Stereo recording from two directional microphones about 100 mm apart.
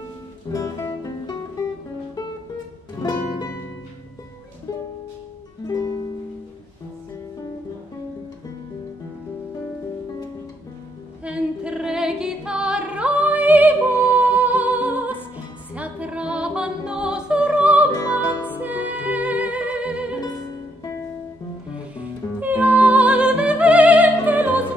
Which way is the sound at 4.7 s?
35° left (ahead or behind).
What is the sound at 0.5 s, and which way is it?
Music, 35° left (ahead or behind).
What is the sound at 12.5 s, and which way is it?
Music, 10° right (ahead or behind).